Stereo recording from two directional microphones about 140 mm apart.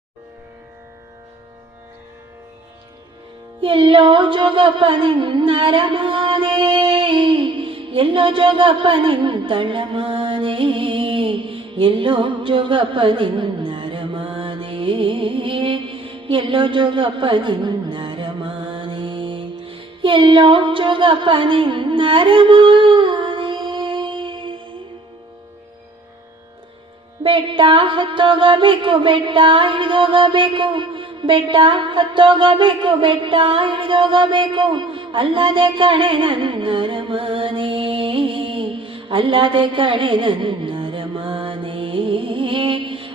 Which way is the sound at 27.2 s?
35° right (ahead or behind).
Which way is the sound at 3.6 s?
40° right (ahead or behind).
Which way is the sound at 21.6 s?
35° right (ahead or behind).